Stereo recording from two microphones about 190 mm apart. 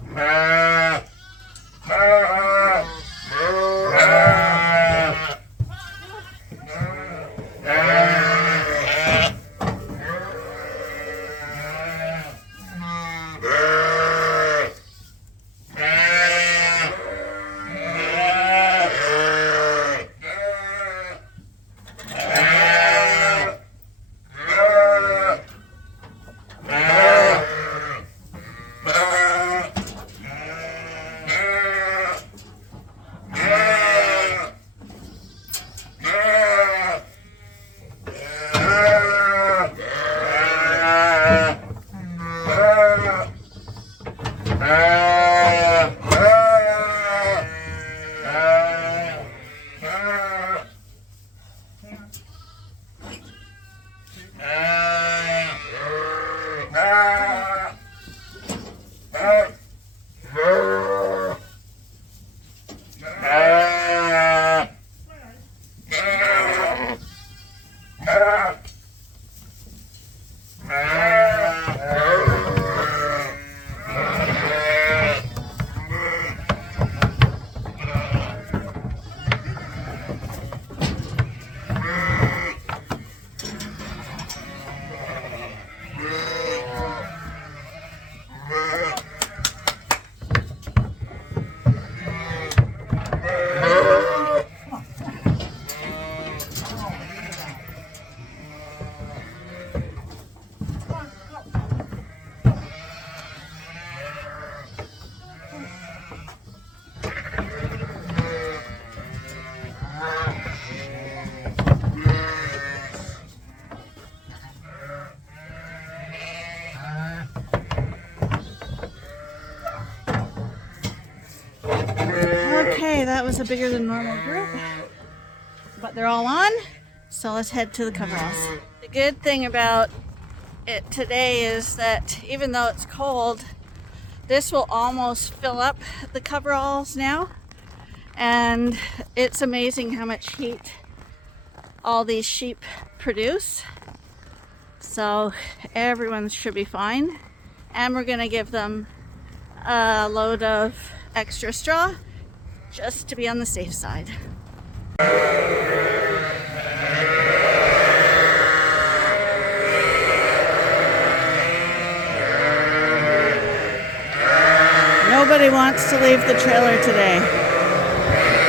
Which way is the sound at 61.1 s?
20° left (ahead or behind).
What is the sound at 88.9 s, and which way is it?
Music, 25° left (ahead or behind).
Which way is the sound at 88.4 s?
15° left (ahead or behind).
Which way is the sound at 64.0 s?
10° left (ahead or behind).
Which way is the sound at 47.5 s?
45° left (ahead or behind).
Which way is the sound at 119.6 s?
5° right (ahead or behind).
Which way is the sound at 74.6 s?
5° right (ahead or behind).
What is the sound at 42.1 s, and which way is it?
Sheep, 20° left (ahead or behind).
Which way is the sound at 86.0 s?
35° left (ahead or behind).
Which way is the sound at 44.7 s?
10° left (ahead or behind).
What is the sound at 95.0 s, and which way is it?
Goat, 5° right (ahead or behind).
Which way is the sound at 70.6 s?
5° right (ahead or behind).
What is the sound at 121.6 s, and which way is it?
Goat, 5° right (ahead or behind).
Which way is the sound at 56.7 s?
20° left (ahead or behind).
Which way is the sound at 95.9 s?
35° left (ahead or behind).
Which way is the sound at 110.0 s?
20° left (ahead or behind).